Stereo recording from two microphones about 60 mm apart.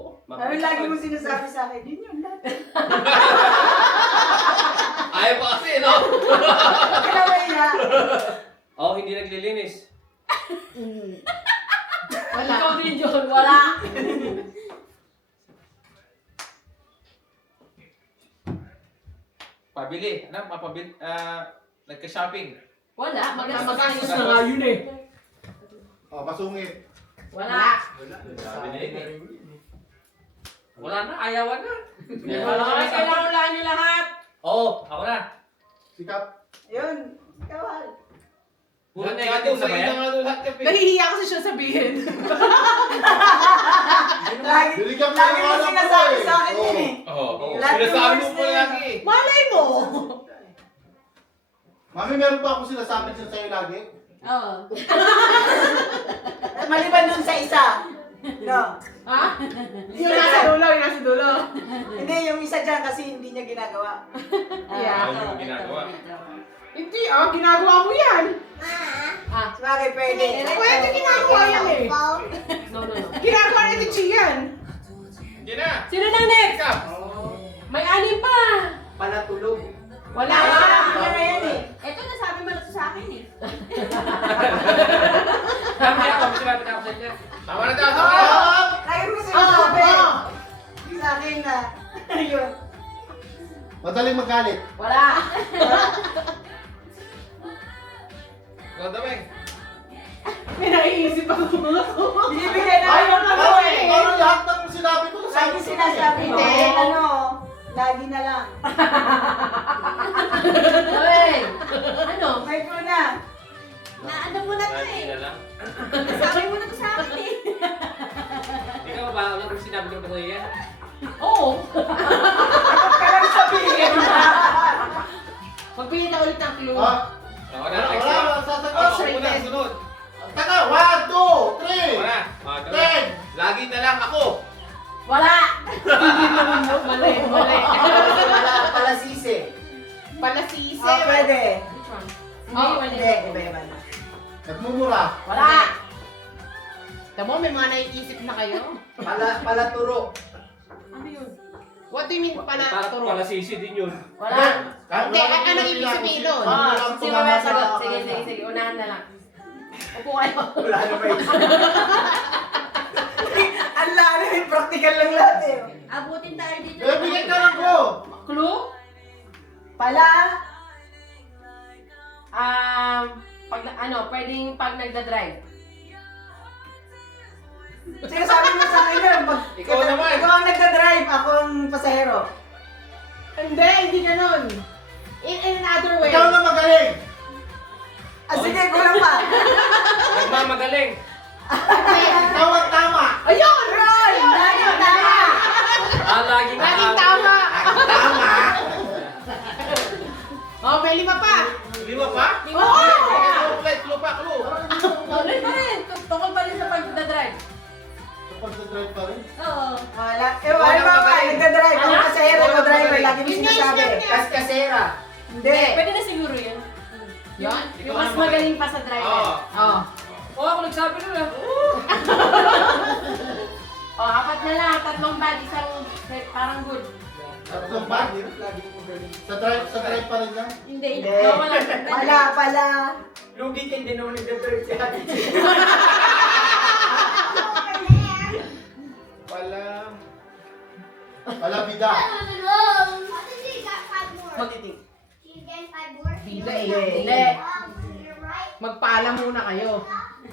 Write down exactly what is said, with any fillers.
Ano lagi mo sinasabi sa akin? Yun yun lahat. Ayaw pa kasi, no? Kalaway na. Oo, hindi naglilinis. Wala. Ikaw din yun, wala. Pabili, ano? Mapabili, ah, uh, nagka-shopping. Wala, mag-asagastos na nga yun eh. O, pasungit. Wala. Wala. Sabi na yun eh. Wala na, ayawan na. Wala, kailangan ulaan nyo lahat. Oo, ako na. Sikap. Ayun, kawal. Puro negative na ba yan? Nahihiya kasi siya sabihin. Lagi, lagi mo sinasabi sa akin yun eh. Oo, sinasabi mo po lagi. Malay mo. Mami, meron pa ako sinasabi siya sa'yo lagi? Oo. Maliban dun sa isa. No. Ha? Yung nasa dulo, yung nasa dulo. Hindi, yung isa dyan kasi hindi niya ginagawa. Yeah. Hindi mo ginagawa. Hindi ah, ginagawa mo yan. Ah, sabagay pwede. Pwede ginagawa yan eh. No, no, no. Ginagawa natin siyan. Hindi na. Sino na next? May anim pa. Palatulog. Wala. Wala na yan eh. Ito nasabi mo na sa akin eh. Tama na ako, sinabi na ako sa inyo. Tama na tayo, tama na! Lagi mo sinasabi. Sa akin na. Ayun. Madaling magalit. Wala. Ikaw daming. May naiisip ako mga ko. Bibigay na kayo ng ano eh. Parang lahat ng sinabi ko. Lagi sinasabi mo. Ano? Lagi na lang. Oy! Ano? May po na. Naano mo na to eh. Lagi na lang. Nasabi mo na to sa akin eh. Hindi ka ba alam kung sinabi ko na sa'yo yan? Oo. Kailan sabihin? Magpili na ulit ng clue. Ha? Ako na, next one. Ako muna, sunod. Taka, one, two, three. Wala. Ten. Lagi na lang ako. Wala! Hindi naman mo, mali, mali. Palasise. Palasise? Oh, pwede. Which one? Oh, pwede. Iba-iba na. Nagmumura. Wala! Tamo, may mga naiisip na kayo. Pala, palaturo. Ano yun? What do you mean palaturo? Palasise din yun. Wala. Hindi, ano ibig sabihin nun? Sino ba yung sagot? Sige, sige, sige. Unahan na lang. Upo kayo. Wala na ba yun? Ang lalim, practical lang lahat eh. Abutin tayo dito. Eh, bigyan ka lang ko. Clue? Pala. Um, pag, ano, pwedeng pag nagdadrive. Sige, sabi mo sa akin yun. Pag, ikaw naman. Ikaw ang nagdadrive, ako ang pasahero. Hindi, hindi ganun. In, in another way. Ikaw na magaling. Ah, sige, kulang pa. Nagmamagaling. Ikaw ang tama! Ayun! Roy! Laging tama! Ah, laging tama! Laging tama! Laging tama! Oh, may lima pa! Lima pa? Lima pa! Oo! Clue pa, clue! Tuloy pa rin! Tukol pa rin sa pag-drive. Tukol sa drive pa rin? Oo. Wala. Eh, wala pa pa! Nagda-drive. Ang kasera mo driver. Lagi mo sinasabi. Kas-kasera. Hindi. Pwede na siguro yan. Yan? Yung mas magaling pa sa driver. Oo. Oo, ako nagsabi nun ah. O, apat na lang. Tatlong bad, isang parang good. Tatlong bad? Sa drive, sa drive pa rin lang? Hindi, hindi. Wala pala. Lugi ka din naman nag-drive si Hati. Pala. Pala bida. Magtitig. Bida eh. Hindi. Magpala muna kayo.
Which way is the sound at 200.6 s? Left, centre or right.
Left.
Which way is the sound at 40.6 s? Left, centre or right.
Left.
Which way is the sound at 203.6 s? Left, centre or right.
Centre.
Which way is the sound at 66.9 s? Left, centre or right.
Left.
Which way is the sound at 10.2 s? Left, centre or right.
Left.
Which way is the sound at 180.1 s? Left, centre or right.
Left.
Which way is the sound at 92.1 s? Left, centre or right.
Centre.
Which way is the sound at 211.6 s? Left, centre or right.
Left.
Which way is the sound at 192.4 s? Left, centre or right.
Centre.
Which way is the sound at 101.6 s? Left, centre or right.
Left.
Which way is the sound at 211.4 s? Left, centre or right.
Left.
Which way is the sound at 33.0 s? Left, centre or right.
Left.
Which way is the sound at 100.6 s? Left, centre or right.
Left.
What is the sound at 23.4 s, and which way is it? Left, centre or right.
A woman's voice, left.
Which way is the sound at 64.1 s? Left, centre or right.
Left.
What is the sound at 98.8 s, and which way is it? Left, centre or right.
Speech, centre.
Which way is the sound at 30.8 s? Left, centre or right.
Centre.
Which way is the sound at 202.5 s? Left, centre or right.
Left.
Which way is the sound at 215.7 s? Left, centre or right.
Left.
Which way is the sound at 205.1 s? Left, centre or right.
Left.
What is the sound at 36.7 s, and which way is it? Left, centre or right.
Speech, centre.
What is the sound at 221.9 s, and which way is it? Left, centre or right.
Chuckle, left.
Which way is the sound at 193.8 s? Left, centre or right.
Left.